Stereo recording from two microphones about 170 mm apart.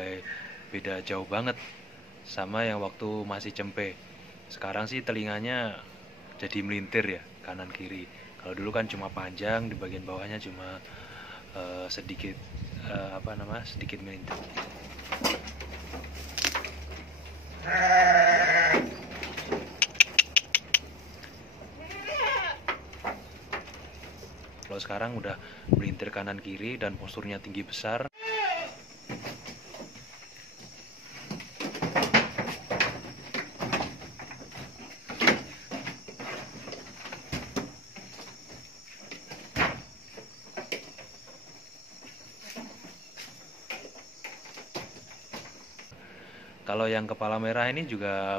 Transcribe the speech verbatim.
Beda jauh banget sama yang waktu masih cempe. Sekarang sih telinganya jadi melintir ya, kanan kiri. Kalau dulu kan cuma panjang, di bagian bawahnya cuma uh, sedikit uh, apa namanya sedikit melintir. Kalau sekarang udah melintir kanan kiri dan posturnya tinggi besar. Kalau yang kepala merah ini juga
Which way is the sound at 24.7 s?
5° left (ahead or behind).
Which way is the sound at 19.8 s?
10° left (ahead or behind).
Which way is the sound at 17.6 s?
75° right (ahead or behind).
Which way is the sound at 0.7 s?
5° left (ahead or behind).